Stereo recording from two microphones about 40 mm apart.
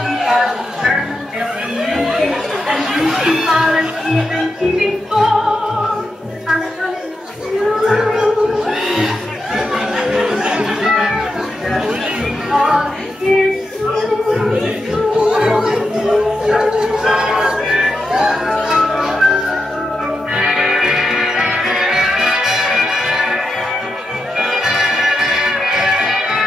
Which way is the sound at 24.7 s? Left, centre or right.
Centre.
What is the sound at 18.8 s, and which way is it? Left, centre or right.
Music, centre.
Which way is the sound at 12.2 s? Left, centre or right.
Centre.